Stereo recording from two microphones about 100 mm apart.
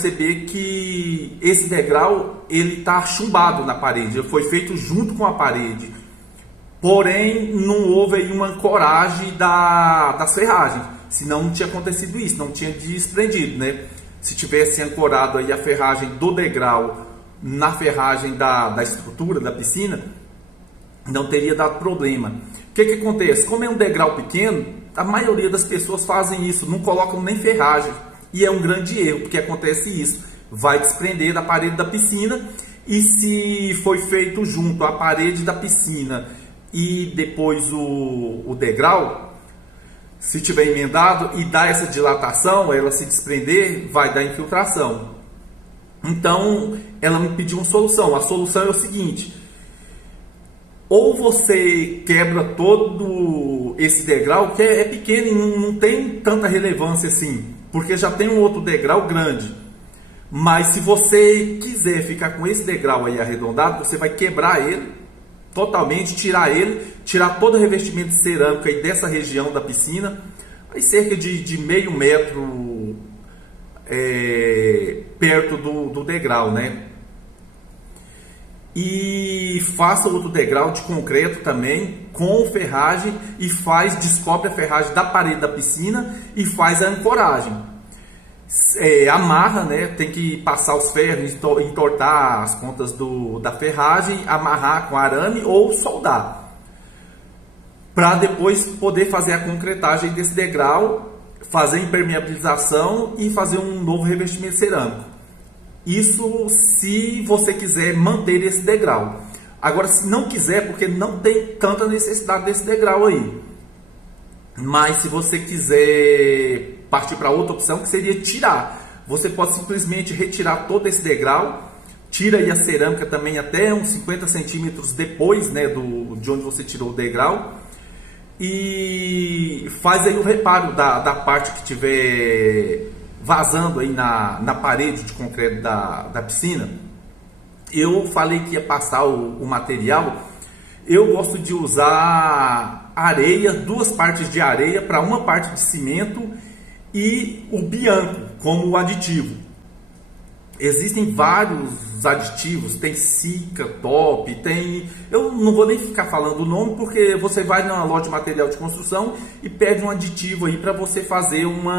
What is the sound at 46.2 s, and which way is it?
Speech, 20° left (ahead or behind).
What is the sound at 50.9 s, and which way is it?
Speech, 20° left (ahead or behind).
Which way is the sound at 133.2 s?
20° left (ahead or behind).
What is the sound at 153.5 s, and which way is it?
A man's voice, 25° left (ahead or behind).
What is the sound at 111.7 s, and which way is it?
A man's voice, 20° left (ahead or behind).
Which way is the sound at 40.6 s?
25° left (ahead or behind).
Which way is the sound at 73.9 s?
30° left (ahead or behind).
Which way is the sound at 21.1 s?
20° left (ahead or behind).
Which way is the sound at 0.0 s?
20° left (ahead or behind).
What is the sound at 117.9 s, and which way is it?
A man's voice, 30° left (ahead or behind).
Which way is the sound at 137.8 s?
20° left (ahead or behind).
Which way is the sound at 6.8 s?
20° left (ahead or behind).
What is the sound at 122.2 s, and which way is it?
A man's voice, 20° left (ahead or behind).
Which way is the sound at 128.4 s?
20° left (ahead or behind).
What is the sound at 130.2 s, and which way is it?
A man's voice, 20° left (ahead or behind).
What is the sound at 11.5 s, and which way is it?
A man's voice, 30° left (ahead or behind).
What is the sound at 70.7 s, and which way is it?
Speech, 20° left (ahead or behind).